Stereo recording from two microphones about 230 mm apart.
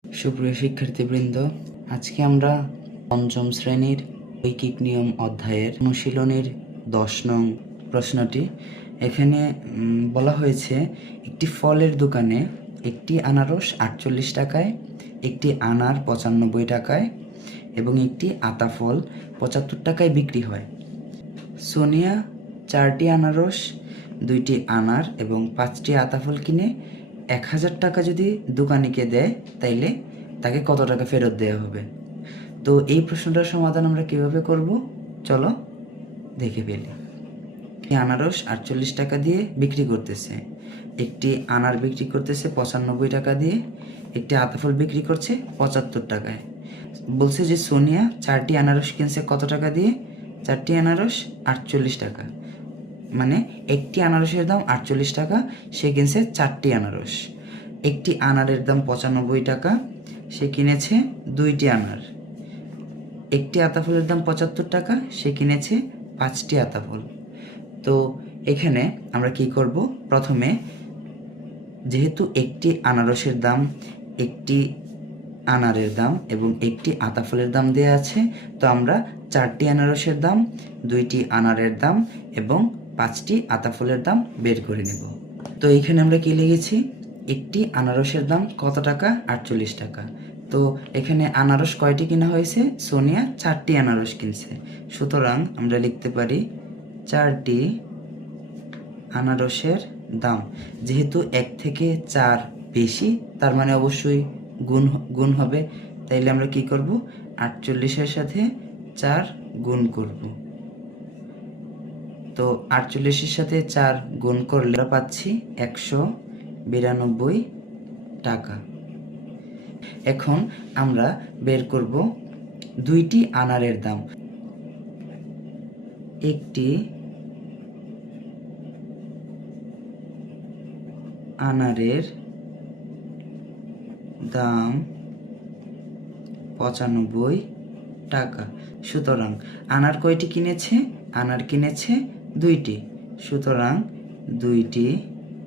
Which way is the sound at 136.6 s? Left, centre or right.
Right.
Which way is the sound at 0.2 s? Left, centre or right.
Right.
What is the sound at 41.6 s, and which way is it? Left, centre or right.
Speech, right.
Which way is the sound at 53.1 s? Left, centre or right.
Right.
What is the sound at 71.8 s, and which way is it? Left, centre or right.
Speech, right.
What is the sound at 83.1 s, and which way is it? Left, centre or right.
Speech, right.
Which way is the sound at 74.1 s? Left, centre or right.
Right.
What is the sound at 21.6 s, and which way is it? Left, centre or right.
Speech, right.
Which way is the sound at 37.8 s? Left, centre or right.
Right.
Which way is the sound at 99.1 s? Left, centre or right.
Right.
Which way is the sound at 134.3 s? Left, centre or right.
Right.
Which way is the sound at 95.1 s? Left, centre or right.
Right.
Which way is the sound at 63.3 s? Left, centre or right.
Right.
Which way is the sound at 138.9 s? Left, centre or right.
Right.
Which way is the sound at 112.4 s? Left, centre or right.
Right.